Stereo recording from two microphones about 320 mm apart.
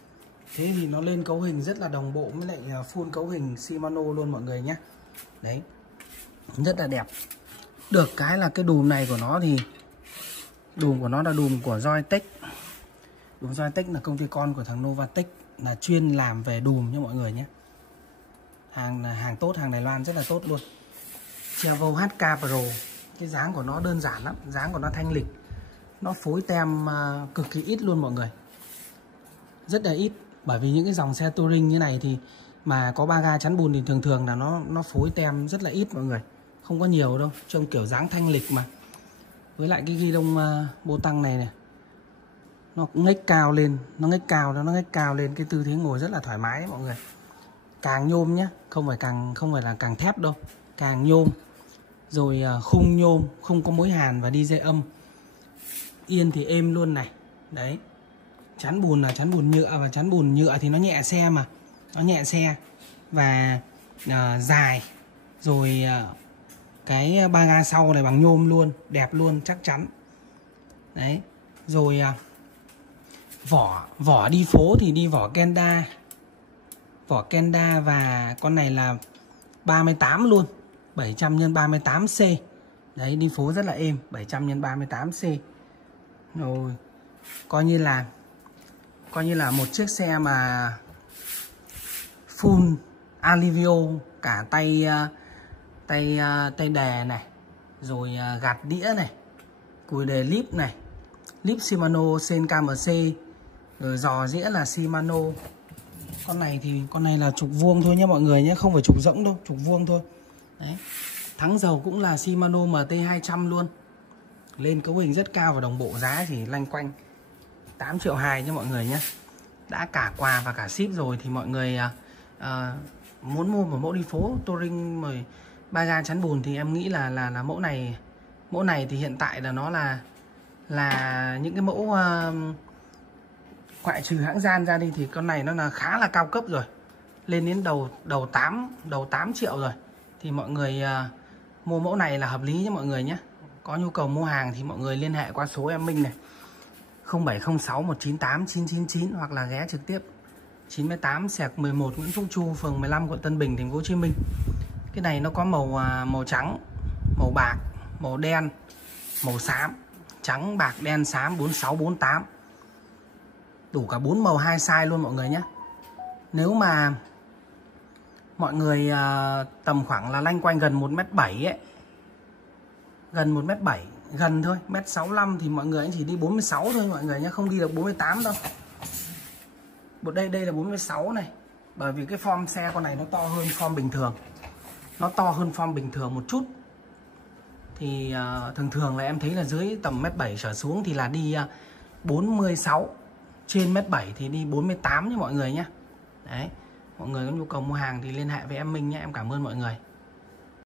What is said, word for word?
Thế thì nó lên cấu hình rất là đồng bộ với lại full cấu hình Shimano luôn mọi người nhé. Đấy, rất là đẹp. Được cái là cái đùm này của nó thì đùm của nó là đùm của Joytech. Đùm Joytech là công ty con của thằng Novatech, là chuyên làm về đùm nha mọi người nhé. Hàng hàng tốt, hàng Đài Loan rất là tốt luôn. Chevo hát ca Pro. Cái dáng của nó đơn giản lắm, dáng của nó thanh lịch. Nó phối tem uh, cực kỳ ít luôn mọi người. Rất là ít. Bởi vì những cái dòng xe touring như này thì mà có ba ga chắn bùn thì thường thường là nó nó phối tem rất là ít mọi người. Không có nhiều đâu, trông kiểu dáng thanh lịch mà. Với lại cái ghi đông uh, bô tăng này này, nó cũng ngách cao lên, nó ngách cao nó ngách cao lên, cái tư thế ngồi rất là thoải mái đấy, mọi người. Càng nhôm nhá, không phải càng không phải là càng thép đâu, càng nhôm. Rồi uh, khung nhôm, không có mối hàn và đi dây âm. Yên thì êm luôn này. Đấy. Chắn bùn là chắn bùn nhựa, và chắn bùn nhựa thì nó nhẹ xe mà. Nó nhẹ xe và uh, dài. Rồi uh, cái ba ga sau này bằng nhôm luôn, đẹp luôn, chắc chắn. Đấy. Rồi uh, vỏ vỏ đi phố thì đi vỏ Kenda. Vỏ Kenda, và con này là ba mươi tám luôn, bảy trăm nhân ba mươi tám C. Đấy, đi phố rất là êm, bảy trăm nhân ba mươi tám C. Rồi, coi như là coi như là một chiếc xe mà full Alivio, cả tay tay tay đề này, rồi gạt đĩa này, cùi đề líp này, líp Shimano Sen ca em xê, rồi giò dĩa là Shimano. Con này thì con này là trục vuông thôi nhé mọi người nhé, không phải trục rỗng đâu, trục vuông thôi. Đấy. Thắng dầu cũng là Shimano em tê hai trăm luôn. Lên cấu hình rất cao và đồng bộ, giá thì lanh quanh tám triệu hai nha mọi người nhé. Đã cả quà và cả ship rồi thì mọi người uh, muốn mua một mẫu đi phố touring mười ba ga chắn bùn thì em nghĩ là là là mẫu này mẫu này thì hiện tại là nó là là những cái mẫu uh, ngoại trừ hãng gian ra đi thì con này nó là khá là cao cấp rồi, lên đến đầu đầu tám đầu tám triệu rồi, thì mọi người uh, mua mẫu này là hợp lý nhé mọi người nhé. Có nhu cầu mua hàng thì mọi người liên hệ qua số em Minh này không bảy không sáu một chín tám chín chín chín, hoặc là ghé trực tiếp chín mươi tám xẹt mười một Nguyễn Phúc Chu, phường mười lăm, quận Tân Bình, thành phố Hồ Chí Minh. Cái này nó có màu màu trắng, màu bạc, màu đen, màu xám, trắng, bạc, đen, xám, bốn sáu bốn tám. Đủ cả bốn màu hai size luôn mọi người nhé. Nếu mà mọi người uh, tầm khoảng là lanh quanh gần một mét bảy ấy, gần một mét bảy, gần thôi, mét sáu mươi lăm thì mọi người chỉ đi bốn mươi sáu thôi mọi người nhé, không đi được bốn mươi tám đâu. Một đây đây là bốn mươi sáu này. Bởi vì cái form xe con này nó to hơn form bình thường. Nó to hơn form bình thường một chút. Thì uh, thường thường là em thấy là dưới tầm mét bảy trở xuống thì là đi uh, bốn mươi sáu. Trên mét bảy thì đi bốn mươi tám nha mọi người nhé. Đấy. Mọi người có nhu cầu mua hàng thì liên hệ với em Minh nhé. Em cảm ơn mọi người.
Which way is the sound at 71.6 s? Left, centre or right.
Left.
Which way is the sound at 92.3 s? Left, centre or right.
Centre.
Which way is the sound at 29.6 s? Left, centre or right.
Centre.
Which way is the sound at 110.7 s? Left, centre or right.
Centre.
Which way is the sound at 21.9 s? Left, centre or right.
Centre.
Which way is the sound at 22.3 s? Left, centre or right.
Centre.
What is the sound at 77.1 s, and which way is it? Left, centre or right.
Speech, centre.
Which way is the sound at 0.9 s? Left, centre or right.
Centre.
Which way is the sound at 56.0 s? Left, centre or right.
Centre.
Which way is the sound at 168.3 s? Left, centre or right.
Centre.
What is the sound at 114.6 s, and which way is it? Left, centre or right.
A man's voice, left.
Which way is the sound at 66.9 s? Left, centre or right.
Centre.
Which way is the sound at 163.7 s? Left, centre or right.
Centre.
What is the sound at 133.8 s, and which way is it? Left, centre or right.
Speech, centre.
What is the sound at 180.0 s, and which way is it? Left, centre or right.
Speech, centre.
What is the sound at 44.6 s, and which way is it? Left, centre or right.
Speech, centre.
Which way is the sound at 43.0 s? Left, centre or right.
Centre.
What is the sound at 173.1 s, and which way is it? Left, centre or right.
A man's voice, centre.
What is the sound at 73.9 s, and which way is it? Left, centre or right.
Speech, centre.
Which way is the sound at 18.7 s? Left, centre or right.
Centre.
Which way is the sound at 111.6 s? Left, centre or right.
Centre.